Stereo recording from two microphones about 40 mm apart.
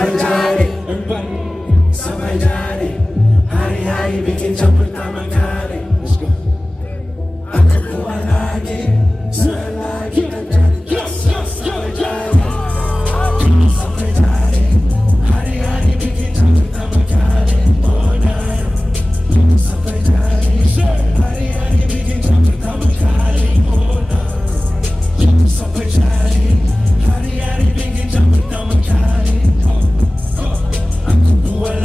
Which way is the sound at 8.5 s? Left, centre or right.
Left.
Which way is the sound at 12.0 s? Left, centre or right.
Left.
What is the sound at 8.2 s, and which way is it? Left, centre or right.
Music, left.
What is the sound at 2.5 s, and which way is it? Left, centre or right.
Music, left.